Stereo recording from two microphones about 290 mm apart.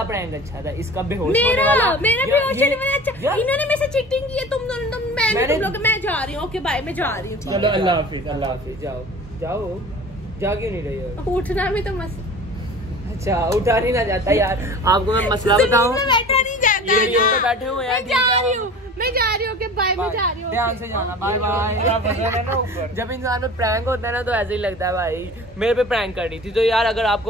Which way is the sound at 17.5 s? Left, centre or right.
Centre.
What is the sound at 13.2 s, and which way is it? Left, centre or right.
A man's voice, centre.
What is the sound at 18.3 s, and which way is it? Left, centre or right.
A woman's voice, right.